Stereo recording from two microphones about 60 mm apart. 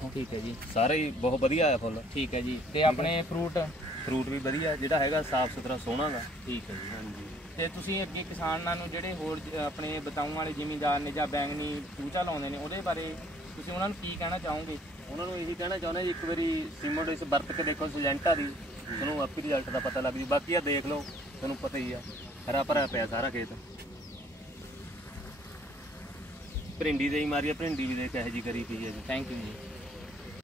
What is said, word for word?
ठीक है जी, सारे ही बहुत वधिया आया फुल। ठीक है जी, ते अपने फ्रूट फ्रूट भी वधिया जिहड़ा हैगा साफ सुथरा सोहना गा। ठीक है जी। हाँ जी, ਤੇ ਤੁਸੀਂ ਅੱਗੇ ਕਿਸਾਨਾਂ ਨੂੰ ਜਿਹੜੇ ਹੋਰ ਆਪਣੇ ਬਤਾਊਂ ਵਾਲੇ ਜ਼ਿਮੀਂਦਾਰ ਨੇ ਜਾਂ ਬੈਂਗਣੀ ਚੂਚਾ ਲਾਉਂਦੇ ਨੇ ਉਹਦੇ ਬਾਰੇ ਤੁਸੀਂ ਉਹਨਾਂ ਨੂੰ ਕੀ ਕਹਿਣਾ ਚਾਹੋਗੇ? ਉਹਨਾਂ ਨੂੰ ਇਹੀ ਕਹਿਣਾ ਚਾਹੁੰਦੇ ਜੀ ਇੱਕ ਵਾਰੀ ਸੀਮੋਡਿਸ ਵਰਤ ਕੇ ਦੇਖੋ ਸਿਜੈਂਟਾ ਦੀ, ਤੁਹਾਨੂੰ ਆਪੀ ਰਿਜ਼ਲਟ ਦਾ ਪਤਾ ਲੱਗ ਜੂ। ਬਾਕੀ ਆ ਦੇਖ ਲਓ, ਤੁਹਾਨੂੰ ਪਤਾ ਹੀ ਆ ਹਰਾ ਭਰਾ ਪਿਆ ਸਾਰਾ ਖੇਤ। ਭਿੰਡੀ ਦੇ ਹੀ ਮਾਰੀ ਆ, ਭਿੰਡੀ ਵੀ ਦੇਖ ਇਹੋ ਜਿਹੀ ਕਰੀ ਪਈ ਹੈ ਜੀ। ਥੈਂਕ ਯੂ ਜੀ।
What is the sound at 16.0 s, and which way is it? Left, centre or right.
Speech, left.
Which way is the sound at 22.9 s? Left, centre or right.
Left.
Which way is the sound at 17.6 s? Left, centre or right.
Left.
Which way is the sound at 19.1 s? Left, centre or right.
Left.